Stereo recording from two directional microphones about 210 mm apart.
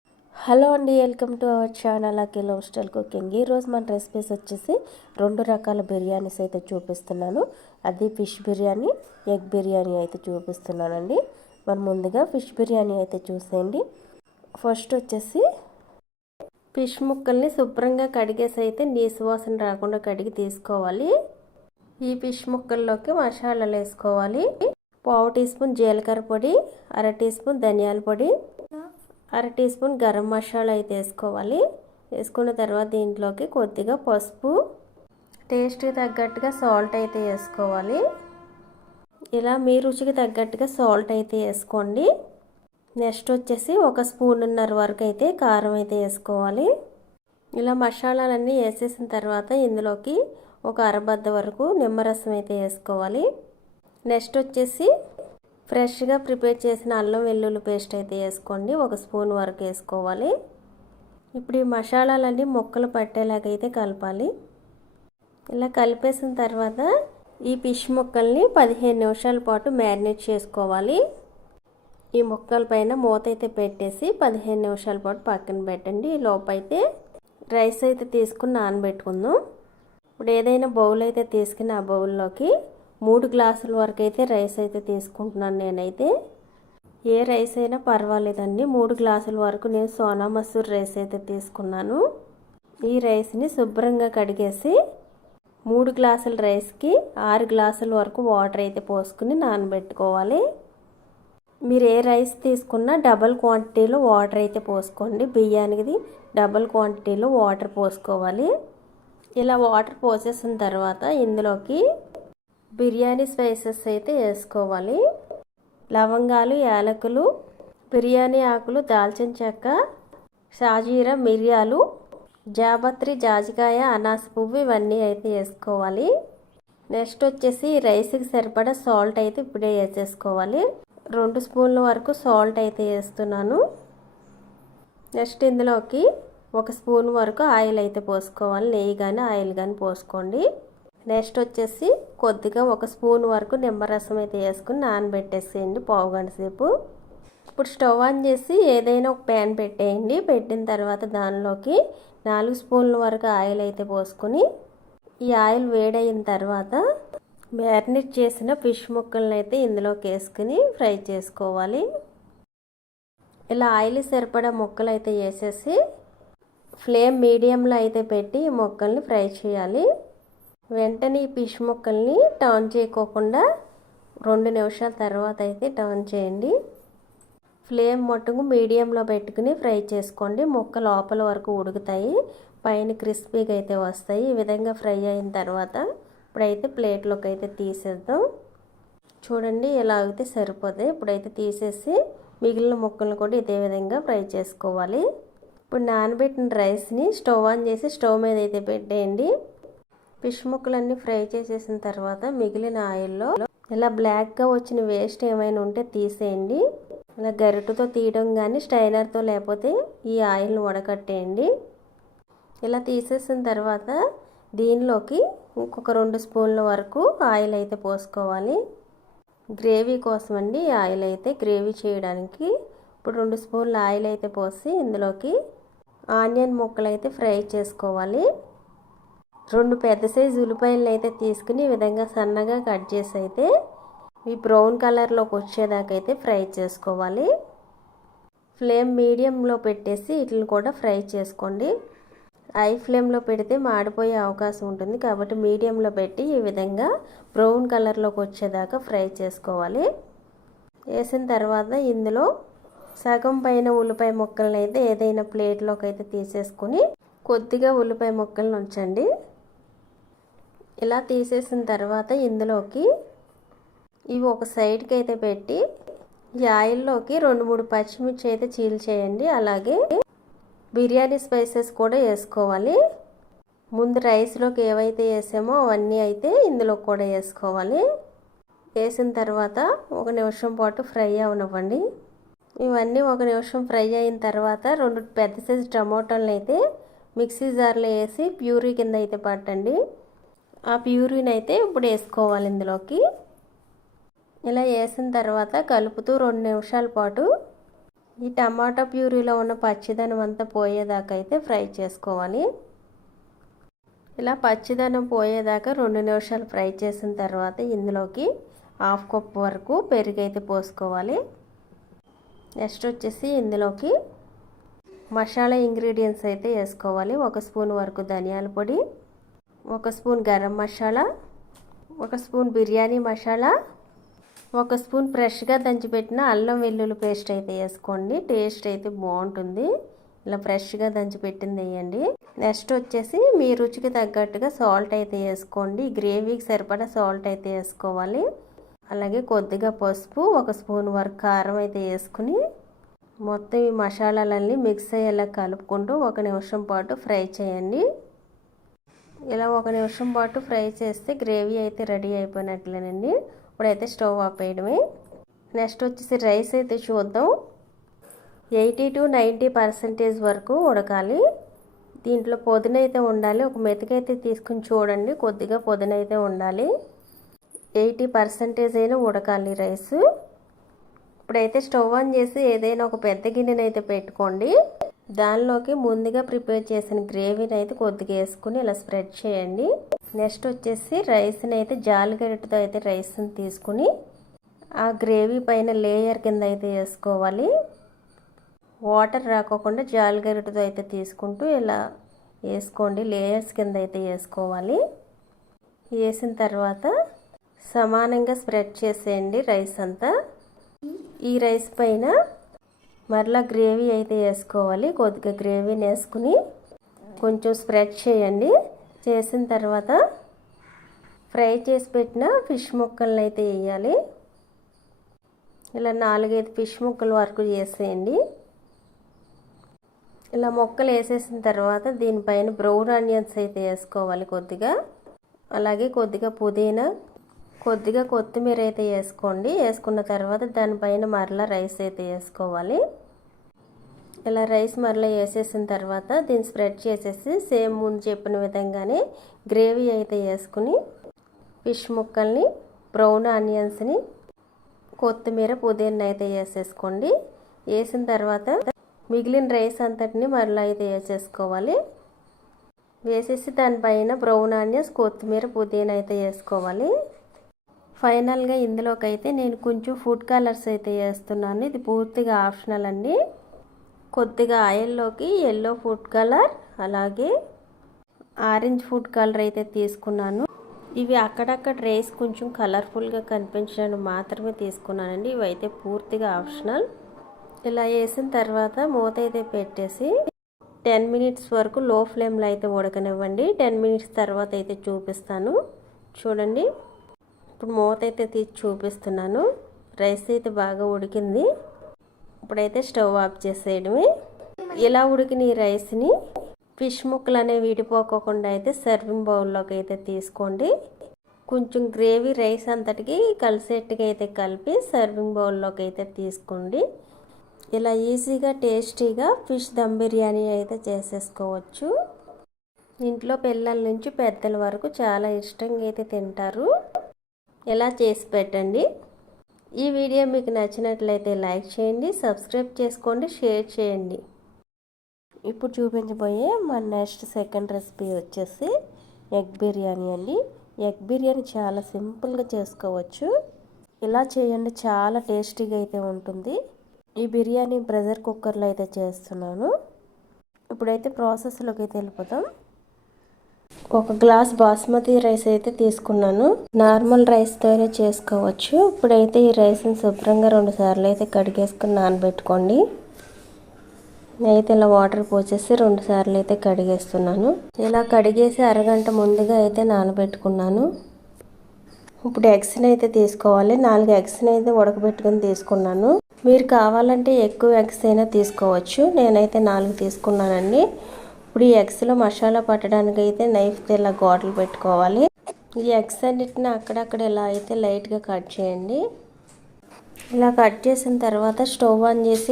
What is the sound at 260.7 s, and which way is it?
A woman's voice, 20° left (ahead or behind).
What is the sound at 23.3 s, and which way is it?
A woman's voice, 20° left (ahead or behind).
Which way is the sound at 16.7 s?
20° left (ahead or behind).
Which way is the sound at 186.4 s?
25° left (ahead or behind).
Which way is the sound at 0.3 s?
20° left (ahead or behind).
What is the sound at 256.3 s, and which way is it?
Speech, 20° left (ahead or behind).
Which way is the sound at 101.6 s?
20° left (ahead or behind).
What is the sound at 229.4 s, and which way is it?
Speech, 20° left (ahead or behind).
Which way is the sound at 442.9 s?
20° left (ahead or behind).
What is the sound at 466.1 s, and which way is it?
A woman's voice, 20° left (ahead or behind).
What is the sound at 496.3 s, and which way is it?
Plop, centre (ahead or behind).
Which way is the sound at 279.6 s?
20° left (ahead or behind).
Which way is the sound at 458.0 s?
15° left (ahead or behind).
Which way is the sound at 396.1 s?
20° left (ahead or behind).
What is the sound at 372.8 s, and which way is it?
A woman's voice, 20° left (ahead or behind).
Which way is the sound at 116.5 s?
25° left (ahead or behind).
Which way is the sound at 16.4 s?
Centre (ahead or behind).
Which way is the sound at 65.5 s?
25° left (ahead or behind).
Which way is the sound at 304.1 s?
20° left (ahead or behind).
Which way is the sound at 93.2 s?
25° left (ahead or behind).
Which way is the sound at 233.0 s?
20° left (ahead or behind).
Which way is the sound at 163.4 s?
25° left (ahead or behind).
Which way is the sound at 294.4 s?
20° left (ahead or behind).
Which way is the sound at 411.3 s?
20° left (ahead or behind).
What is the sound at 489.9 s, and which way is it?
A woman's voice, 25° left (ahead or behind).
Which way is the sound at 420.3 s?
20° left (ahead or behind).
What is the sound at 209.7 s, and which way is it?
Speech, 20° left (ahead or behind).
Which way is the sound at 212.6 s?
20° left (ahead or behind).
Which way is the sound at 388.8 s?
20° left (ahead or behind).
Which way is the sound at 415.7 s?
20° left (ahead or behind).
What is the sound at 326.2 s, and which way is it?
A woman's voice, 20° left (ahead or behind).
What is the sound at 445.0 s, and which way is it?
A woman's voice, 20° left (ahead or behind).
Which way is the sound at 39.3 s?
25° left (ahead or behind).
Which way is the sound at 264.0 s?
20° left (ahead or behind).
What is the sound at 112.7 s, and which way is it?
A woman's voice, 20° left (ahead or behind).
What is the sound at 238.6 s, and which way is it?
A woman's voice, 20° left (ahead or behind).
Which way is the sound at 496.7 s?
25° left (ahead or behind).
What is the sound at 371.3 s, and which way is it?
A woman's voice, 20° left (ahead or behind).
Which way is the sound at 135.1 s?
25° left (ahead or behind).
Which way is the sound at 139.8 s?
25° left (ahead or behind).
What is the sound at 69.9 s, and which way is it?
A woman's voice, 25° left (ahead or behind).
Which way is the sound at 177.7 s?
20° left (ahead or behind).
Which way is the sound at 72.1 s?
25° left (ahead or behind).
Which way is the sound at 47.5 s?
25° left (ahead or behind).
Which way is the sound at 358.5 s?
20° left (ahead or behind).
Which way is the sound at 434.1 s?
20° left (ahead or behind).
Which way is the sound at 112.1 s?
Centre (ahead or behind).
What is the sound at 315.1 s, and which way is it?
A woman's voice, 20° left (ahead or behind).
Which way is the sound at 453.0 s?
20° left (ahead or behind).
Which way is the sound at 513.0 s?
25° left (ahead or behind).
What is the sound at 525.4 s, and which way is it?
A woman's voice, 20° left (ahead or behind).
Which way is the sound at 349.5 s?
20° left (ahead or behind).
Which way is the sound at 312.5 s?
20° left (ahead or behind).